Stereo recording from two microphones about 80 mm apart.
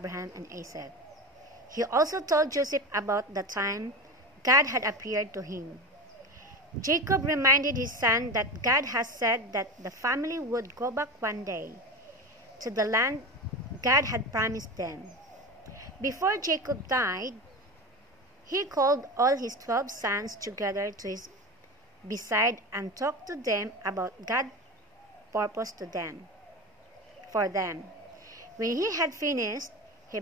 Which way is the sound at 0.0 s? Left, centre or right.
Right.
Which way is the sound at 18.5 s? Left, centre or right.
Right.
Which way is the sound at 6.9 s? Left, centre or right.
Right.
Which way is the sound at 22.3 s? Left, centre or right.
Right.